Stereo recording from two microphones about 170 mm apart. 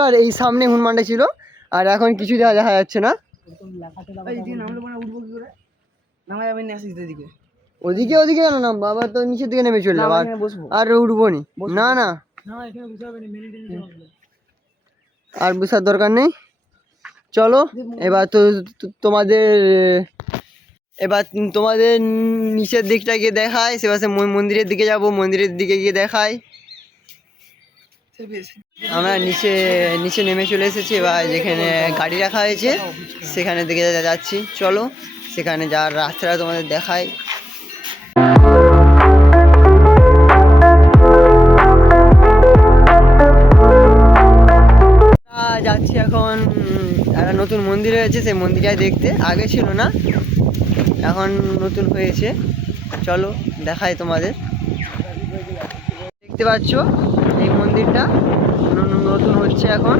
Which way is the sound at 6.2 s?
70° right (ahead or behind).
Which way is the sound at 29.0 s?
5° left (ahead or behind).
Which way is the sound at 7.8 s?
25° right (ahead or behind).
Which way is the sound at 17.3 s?
25° right (ahead or behind).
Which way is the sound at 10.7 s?
25° right (ahead or behind).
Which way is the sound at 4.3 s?
80° right.